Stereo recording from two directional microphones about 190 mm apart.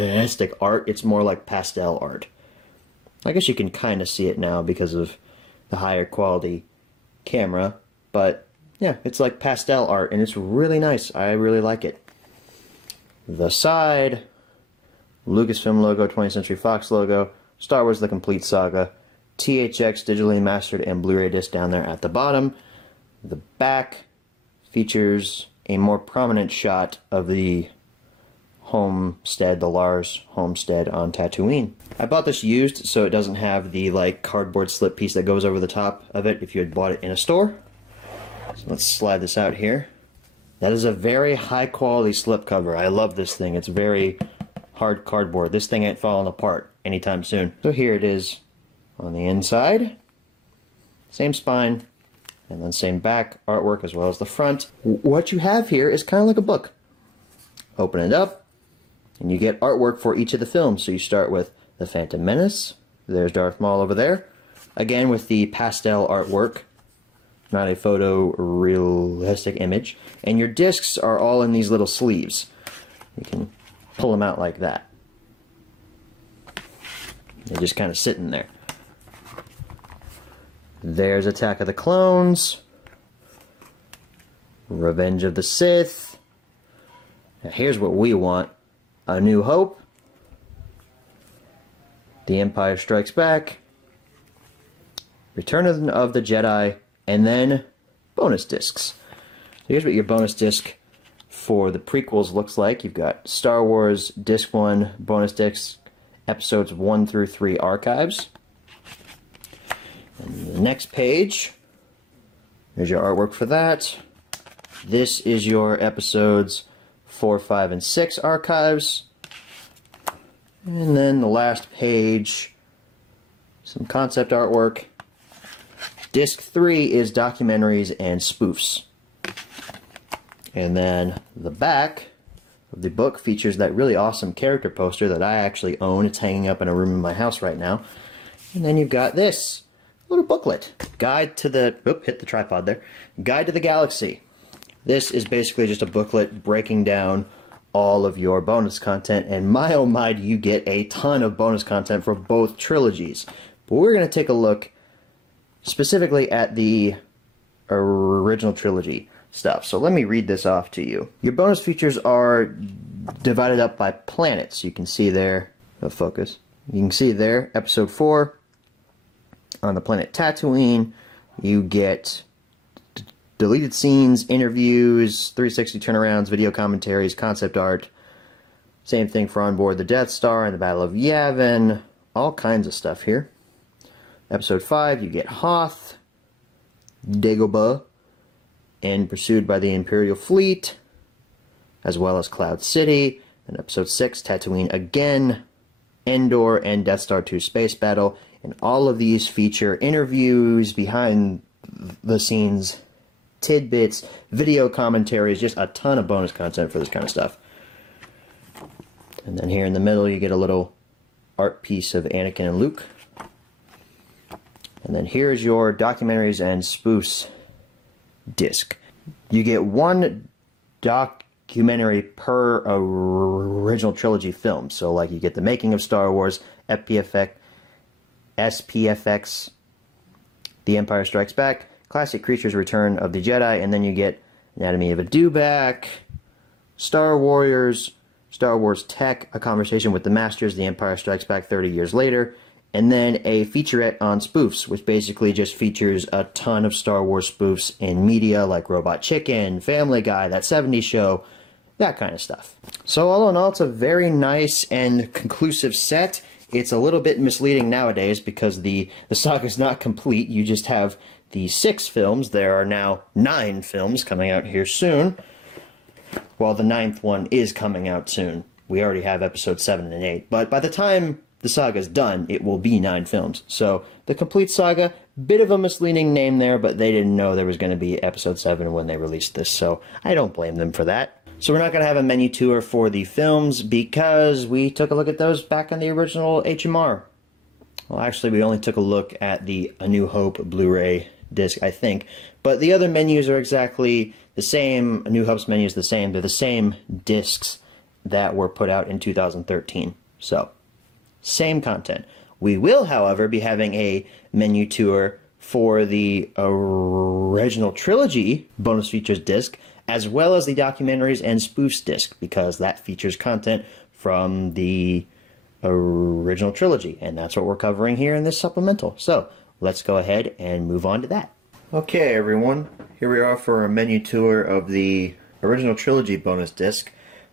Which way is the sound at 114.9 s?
30° left (ahead or behind).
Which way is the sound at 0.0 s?
30° left (ahead or behind).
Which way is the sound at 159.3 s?
5° left (ahead or behind).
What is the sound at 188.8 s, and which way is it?
Speech, 25° left (ahead or behind).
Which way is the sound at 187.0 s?
25° left (ahead or behind).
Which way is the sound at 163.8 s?
25° left (ahead or behind).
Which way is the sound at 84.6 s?
20° left (ahead or behind).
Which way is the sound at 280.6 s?
40° left (ahead or behind).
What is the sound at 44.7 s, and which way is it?
Speech, 30° left (ahead or behind).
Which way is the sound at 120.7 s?
30° left (ahead or behind).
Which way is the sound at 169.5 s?
20° left (ahead or behind).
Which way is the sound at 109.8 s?
30° left (ahead or behind).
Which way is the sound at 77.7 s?
30° left (ahead or behind).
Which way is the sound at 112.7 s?
20° left (ahead or behind).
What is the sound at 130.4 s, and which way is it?
Speech, 30° left (ahead or behind).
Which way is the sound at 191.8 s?
25° left (ahead or behind).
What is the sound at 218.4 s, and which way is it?
Speech, 35° left (ahead or behind).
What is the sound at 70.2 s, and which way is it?
Speech, 30° left (ahead or behind).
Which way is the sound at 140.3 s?
20° left (ahead or behind).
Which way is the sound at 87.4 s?
25° left (ahead or behind).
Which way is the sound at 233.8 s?
20° left (ahead or behind).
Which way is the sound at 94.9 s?
20° left (ahead or behind).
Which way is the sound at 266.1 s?
35° left (ahead or behind).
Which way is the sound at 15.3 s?
20° left (ahead or behind).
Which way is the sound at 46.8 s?
35° left (ahead or behind).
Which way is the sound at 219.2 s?
20° left (ahead or behind).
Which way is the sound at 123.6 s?
20° left (ahead or behind).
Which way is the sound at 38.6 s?
35° left (ahead or behind).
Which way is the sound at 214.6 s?
30° left (ahead or behind).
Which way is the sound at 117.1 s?
25° left (ahead or behind).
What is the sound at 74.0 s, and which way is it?
Speech, 25° left (ahead or behind).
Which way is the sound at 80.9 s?
20° left (ahead or behind).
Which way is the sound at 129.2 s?
Centre (ahead or behind).